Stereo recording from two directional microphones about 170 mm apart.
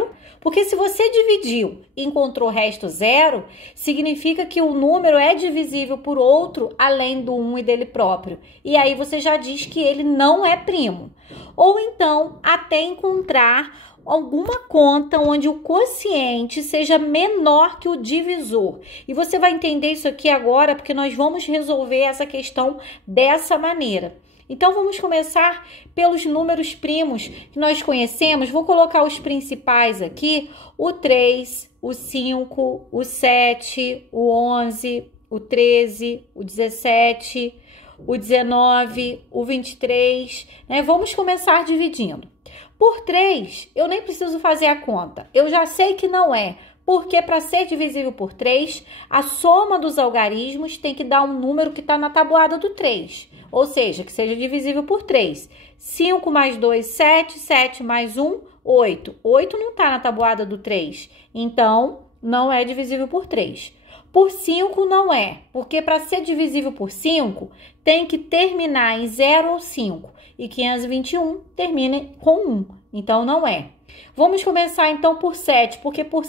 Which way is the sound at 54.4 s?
35° left (ahead or behind).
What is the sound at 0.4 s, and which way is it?
A woman's voice, 40° left (ahead or behind).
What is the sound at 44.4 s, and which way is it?
A woman's voice, 35° left (ahead or behind).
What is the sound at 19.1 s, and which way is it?
A woman's voice, 40° left (ahead or behind).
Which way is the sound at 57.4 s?
40° left (ahead or behind).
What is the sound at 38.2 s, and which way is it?
A woman's voice, 40° left (ahead or behind).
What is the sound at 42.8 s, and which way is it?
A woman's voice, 40° left (ahead or behind).